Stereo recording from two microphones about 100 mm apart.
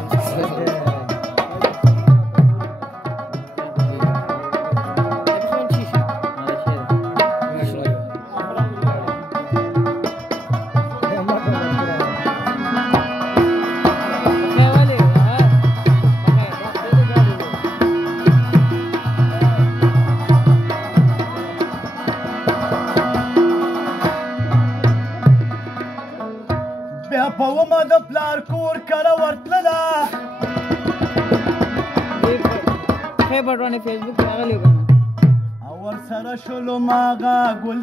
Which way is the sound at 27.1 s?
30° left (ahead or behind).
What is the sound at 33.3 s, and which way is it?
Music, 90° left.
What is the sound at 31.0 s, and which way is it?
Music, 25° right (ahead or behind).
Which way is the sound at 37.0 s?
15° left (ahead or behind).